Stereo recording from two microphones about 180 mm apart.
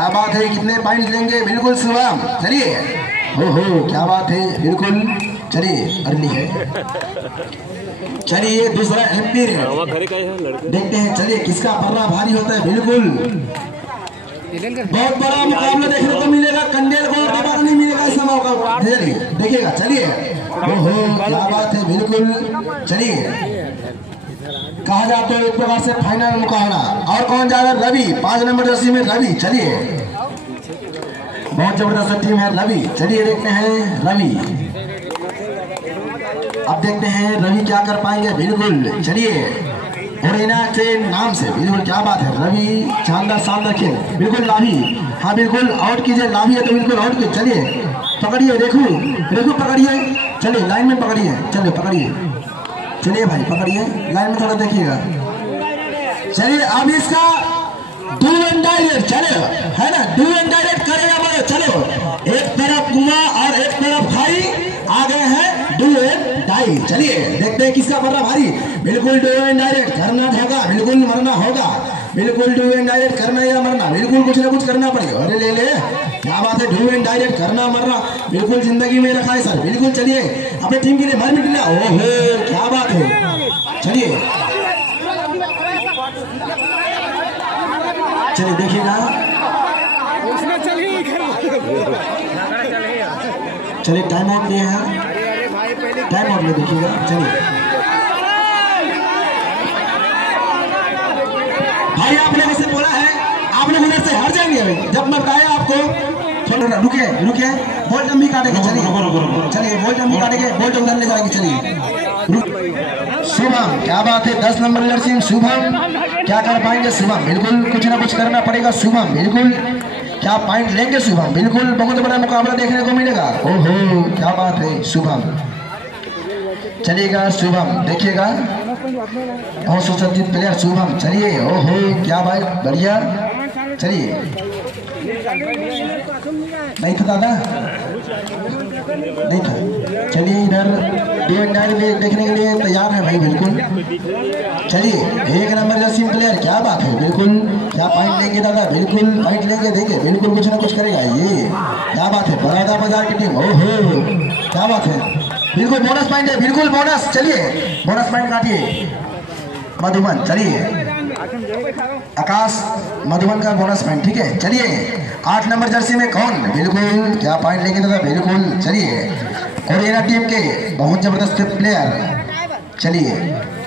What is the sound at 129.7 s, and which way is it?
A man's voice, 20° right (ahead or behind).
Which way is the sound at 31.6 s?
10° left (ahead or behind).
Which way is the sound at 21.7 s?
50° left (ahead or behind).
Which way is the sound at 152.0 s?
35° left (ahead or behind).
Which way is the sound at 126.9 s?
25° right (ahead or behind).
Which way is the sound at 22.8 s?
45° left (ahead or behind).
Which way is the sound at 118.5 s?
25° right (ahead or behind).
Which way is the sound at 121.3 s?
25° right (ahead or behind).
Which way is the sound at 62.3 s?
45° left (ahead or behind).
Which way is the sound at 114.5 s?
25° right (ahead or behind).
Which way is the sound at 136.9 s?
25° left (ahead or behind).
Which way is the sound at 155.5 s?
30° left (ahead or behind).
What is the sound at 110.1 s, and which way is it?
A man's voice, 25° left (ahead or behind).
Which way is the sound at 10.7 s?
45° left (ahead or behind).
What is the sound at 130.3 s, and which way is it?
A man's voice, 25° right (ahead or behind).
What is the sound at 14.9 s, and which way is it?
A man's voice, 40° left (ahead or behind).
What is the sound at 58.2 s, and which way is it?
A man's voice, 25° left (ahead or behind).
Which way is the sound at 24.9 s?
40° left (ahead or behind).